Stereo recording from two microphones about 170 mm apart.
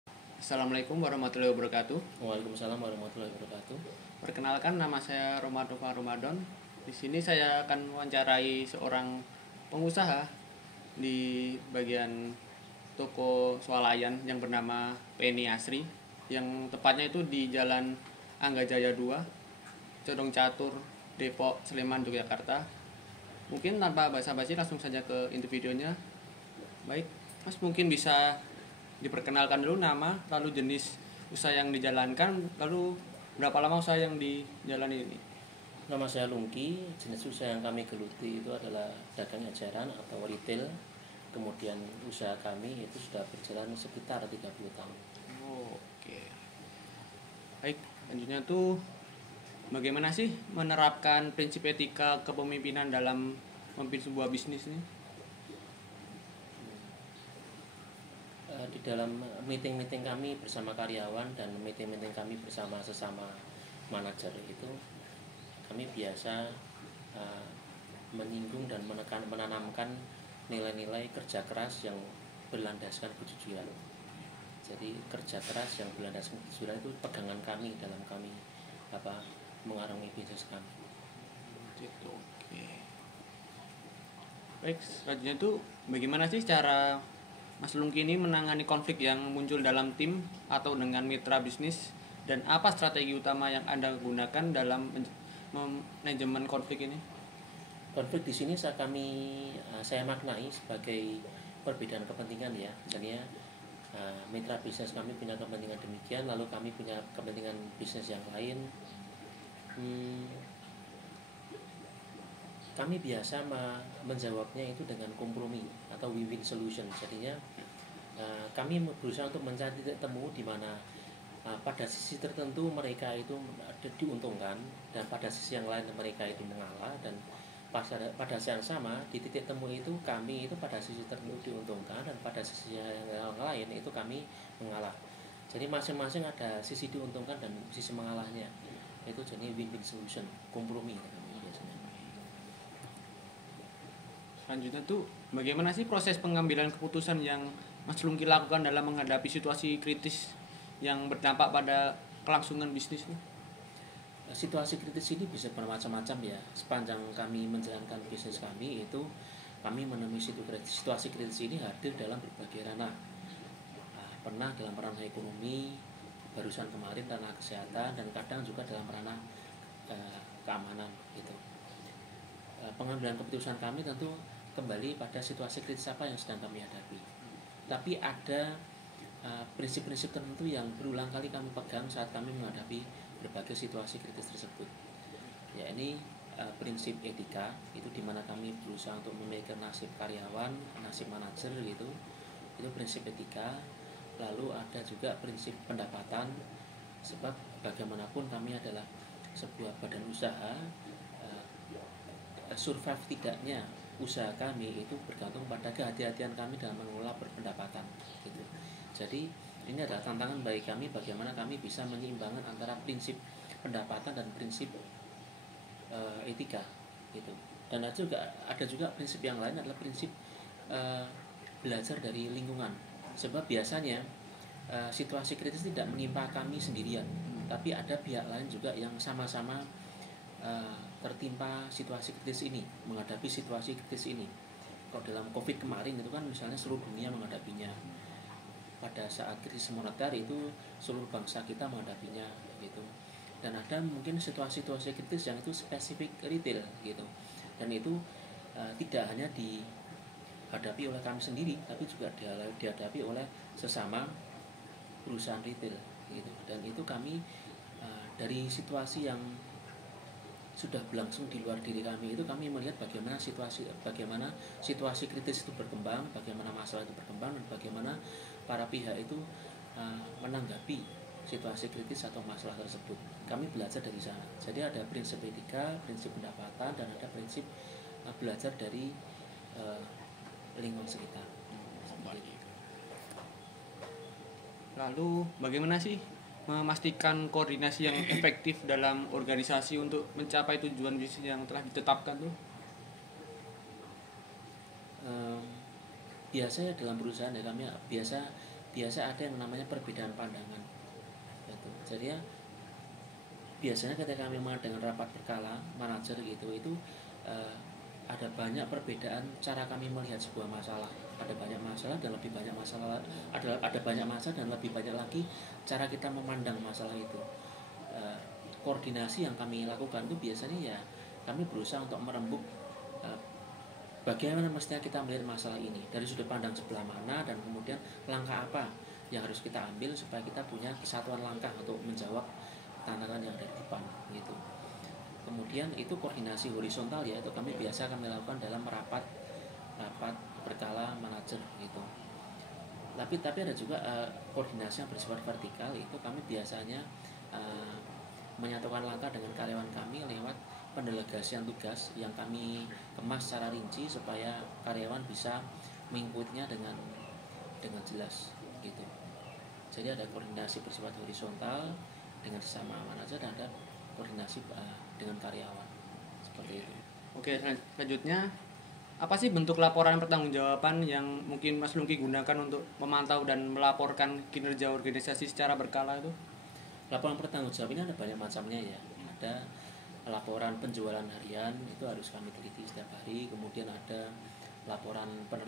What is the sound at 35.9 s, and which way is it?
Speech, 40° right (ahead or behind).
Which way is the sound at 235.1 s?
45° right (ahead or behind).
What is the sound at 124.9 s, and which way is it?
Speech, 40° right (ahead or behind).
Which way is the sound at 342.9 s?
40° right (ahead or behind).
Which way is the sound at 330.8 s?
40° right (ahead or behind).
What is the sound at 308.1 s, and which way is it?
Speech, 40° right (ahead or behind).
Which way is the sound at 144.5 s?
40° left (ahead or behind).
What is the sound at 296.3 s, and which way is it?
Speech, 40° right (ahead or behind).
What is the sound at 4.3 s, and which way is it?
Speech, 45° left (ahead or behind).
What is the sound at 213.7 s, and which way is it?
Speech, 40° right (ahead or behind).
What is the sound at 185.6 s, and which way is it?
Speech, 40° right (ahead or behind).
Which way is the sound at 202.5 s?
40° right (ahead or behind).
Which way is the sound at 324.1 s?
40° right (ahead or behind).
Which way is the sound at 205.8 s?
40° right (ahead or behind).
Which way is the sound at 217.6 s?
40° right (ahead or behind).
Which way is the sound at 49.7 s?
45° left (ahead or behind).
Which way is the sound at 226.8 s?
40° right (ahead or behind).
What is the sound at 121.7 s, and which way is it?
Speech, 40° right (ahead or behind).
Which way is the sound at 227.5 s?
40° right (ahead or behind).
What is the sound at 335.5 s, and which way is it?
Speech, 40° right (ahead or behind).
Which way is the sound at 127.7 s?
40° right (ahead or behind).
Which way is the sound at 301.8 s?
40° right (ahead or behind).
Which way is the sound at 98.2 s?
40° right (ahead or behind).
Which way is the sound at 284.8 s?
45° left (ahead or behind).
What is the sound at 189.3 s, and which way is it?
Speech, 40° right (ahead or behind).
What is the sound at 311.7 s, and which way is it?
Speech, 40° right (ahead or behind).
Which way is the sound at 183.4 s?
40° right (ahead or behind).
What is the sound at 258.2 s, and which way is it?
Speech, 40° right (ahead or behind).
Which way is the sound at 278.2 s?
40° right (ahead or behind).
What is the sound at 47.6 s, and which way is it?
Speech, 45° left (ahead or behind).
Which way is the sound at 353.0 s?
40° right (ahead or behind).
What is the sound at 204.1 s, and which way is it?
Speech, 40° right (ahead or behind).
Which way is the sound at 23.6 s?
45° left (ahead or behind).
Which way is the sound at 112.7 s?
40° right (ahead or behind).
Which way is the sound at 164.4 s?
40° right (ahead or behind).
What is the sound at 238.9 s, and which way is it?
Speech, 40° right (ahead or behind).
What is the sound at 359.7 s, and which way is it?
Speech, 40° right (ahead or behind).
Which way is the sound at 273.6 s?
40° right (ahead or behind).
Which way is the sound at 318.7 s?
40° right (ahead or behind).